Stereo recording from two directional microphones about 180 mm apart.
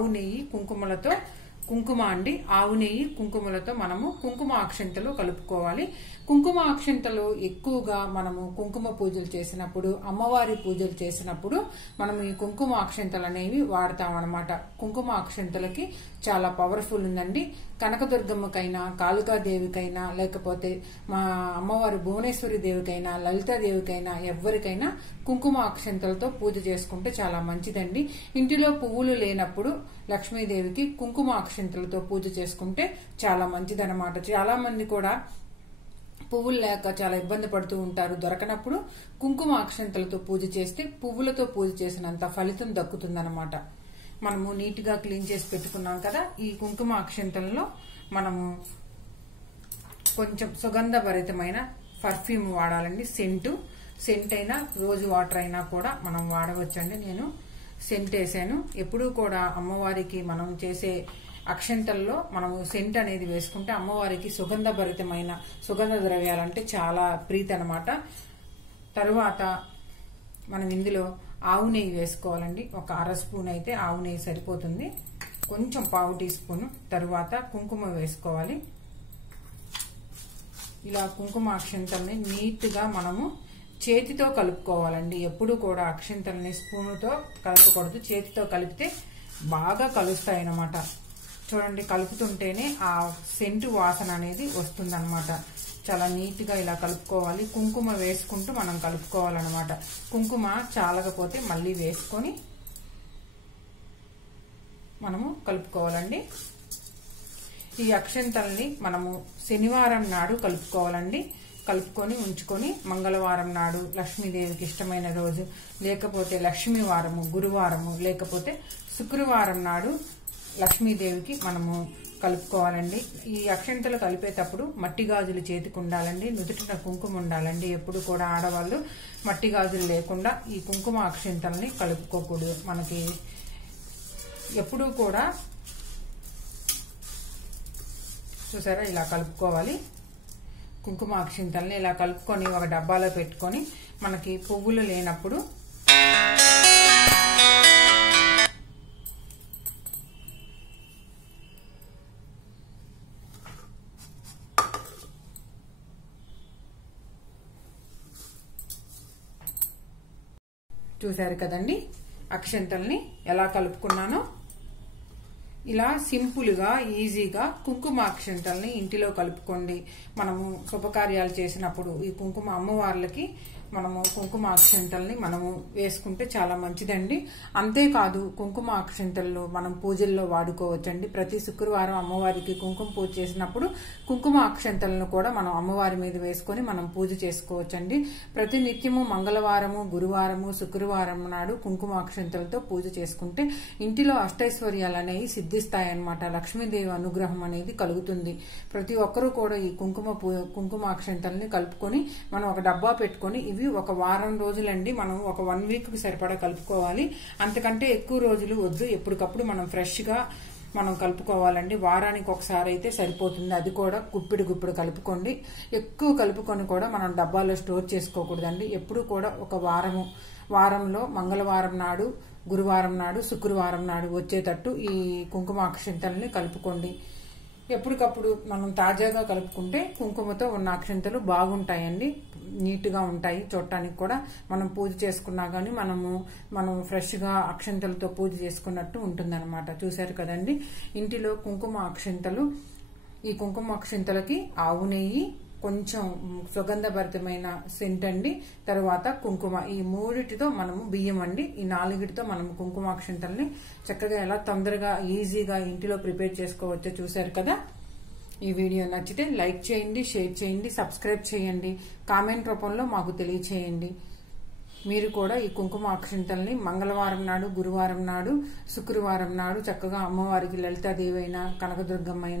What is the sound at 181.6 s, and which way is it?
A woman's voice, 20° left (ahead or behind).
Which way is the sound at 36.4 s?
30° left (ahead or behind).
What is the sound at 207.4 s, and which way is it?
A woman's voice, 40° left (ahead or behind).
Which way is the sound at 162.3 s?
50° left (ahead or behind).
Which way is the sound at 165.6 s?
45° left (ahead or behind).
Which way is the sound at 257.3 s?
35° left (ahead or behind).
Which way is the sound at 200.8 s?
20° left (ahead or behind).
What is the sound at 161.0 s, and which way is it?
A woman's voice, 10° left (ahead or behind).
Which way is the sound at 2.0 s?
45° left (ahead or behind).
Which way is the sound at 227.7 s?
30° left (ahead or behind).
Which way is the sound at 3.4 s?
55° left (ahead or behind).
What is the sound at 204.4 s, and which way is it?
A woman's voice, 30° left (ahead or behind).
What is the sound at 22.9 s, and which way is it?
A woman's voice, 25° left (ahead or behind).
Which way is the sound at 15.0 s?
25° left (ahead or behind).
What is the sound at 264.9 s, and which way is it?
A woman's voice, 20° left (ahead or behind).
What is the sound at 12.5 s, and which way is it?
A woman's voice, 25° left (ahead or behind).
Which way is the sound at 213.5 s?
20° left (ahead or behind).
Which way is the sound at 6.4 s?
35° left (ahead or behind).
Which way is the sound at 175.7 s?
45° left (ahead or behind).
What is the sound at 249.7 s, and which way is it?
A woman's voice, 15° left (ahead or behind).